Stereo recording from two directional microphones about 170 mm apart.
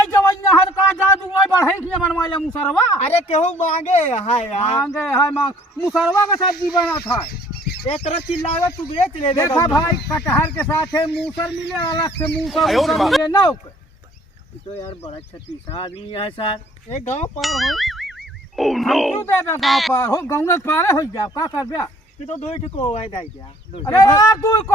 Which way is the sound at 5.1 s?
20° left (ahead or behind).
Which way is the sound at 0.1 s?
15° left (ahead or behind).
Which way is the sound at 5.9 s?
5° right (ahead or behind).